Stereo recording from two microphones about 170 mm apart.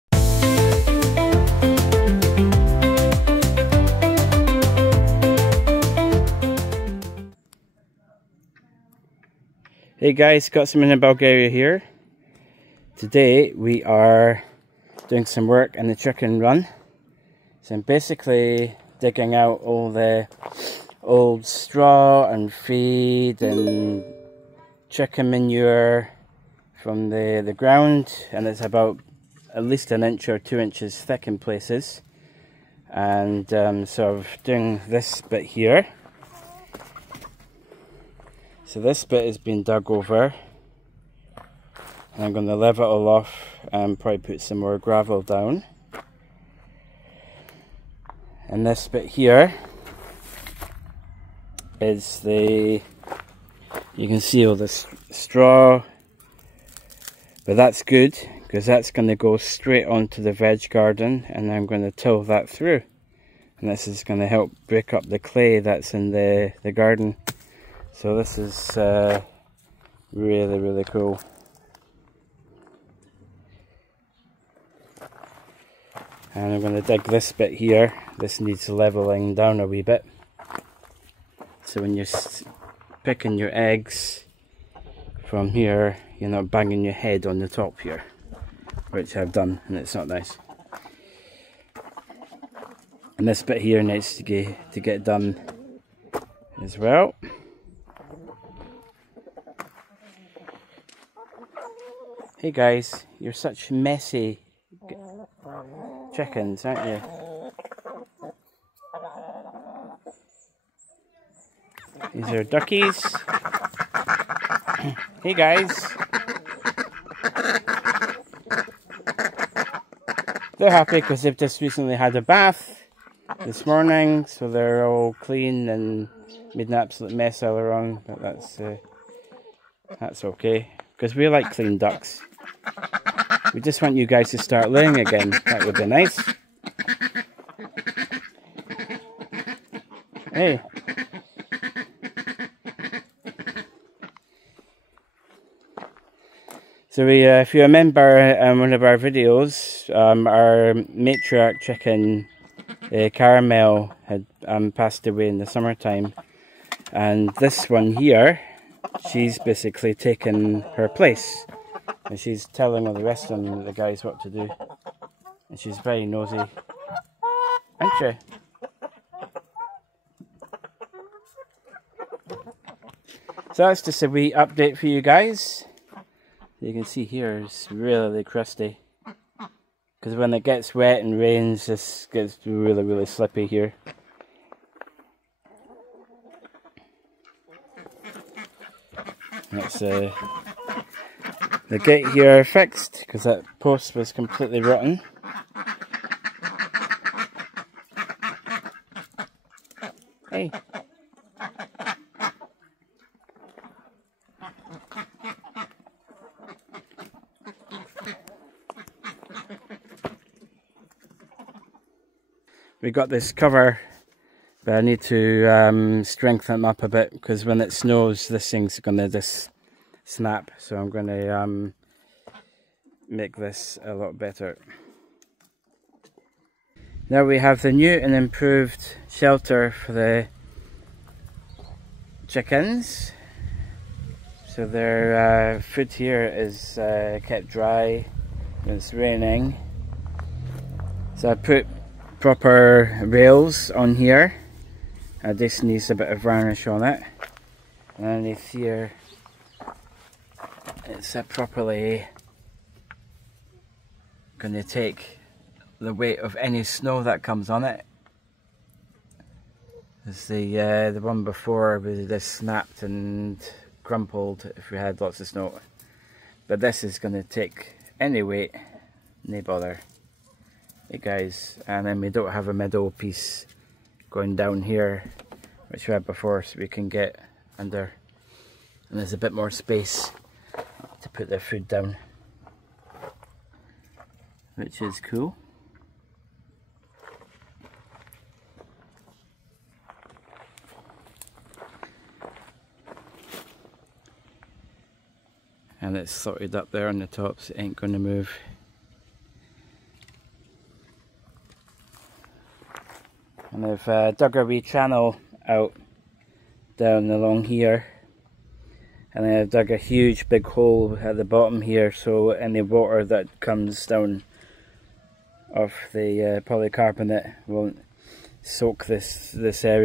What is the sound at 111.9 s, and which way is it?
Duck, 15° right (ahead or behind).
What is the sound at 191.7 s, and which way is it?
Speech, 15° right (ahead or behind).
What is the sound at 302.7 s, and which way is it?
Walk, 5° left (ahead or behind).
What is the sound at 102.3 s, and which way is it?
Speech, 15° right (ahead or behind).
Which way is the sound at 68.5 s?
15° right (ahead or behind).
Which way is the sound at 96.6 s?
10° right (ahead or behind).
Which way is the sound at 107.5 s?
15° right (ahead or behind).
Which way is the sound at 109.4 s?
20° left (ahead or behind).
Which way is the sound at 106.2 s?
15° right (ahead or behind).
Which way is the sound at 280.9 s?
20° right (ahead or behind).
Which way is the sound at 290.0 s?
Centre (ahead or behind).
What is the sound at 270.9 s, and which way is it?
Speech, 20° right (ahead or behind).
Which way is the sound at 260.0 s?
20° right (ahead or behind).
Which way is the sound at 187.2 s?
50° left (ahead or behind).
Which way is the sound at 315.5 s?
10° right (ahead or behind).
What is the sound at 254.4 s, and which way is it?
Speech, 15° right (ahead or behind).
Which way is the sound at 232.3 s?
10° right (ahead or behind).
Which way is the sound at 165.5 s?
20° right (ahead or behind).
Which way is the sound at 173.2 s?
10° right (ahead or behind).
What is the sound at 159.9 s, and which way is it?
Speech, 10° right (ahead or behind).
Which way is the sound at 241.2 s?
15° right (ahead or behind).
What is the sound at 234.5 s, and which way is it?
Speech, 10° right (ahead or behind).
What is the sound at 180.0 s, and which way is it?
Speech, 15° right (ahead or behind).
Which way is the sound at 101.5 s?
10° left (ahead or behind).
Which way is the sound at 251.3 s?
5° right (ahead or behind).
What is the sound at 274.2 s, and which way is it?
Speech, 15° right (ahead or behind).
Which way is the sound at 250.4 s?
5° left (ahead or behind).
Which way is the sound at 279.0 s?
15° right (ahead or behind).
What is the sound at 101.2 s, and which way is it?
Chicken, 10° left (ahead or behind).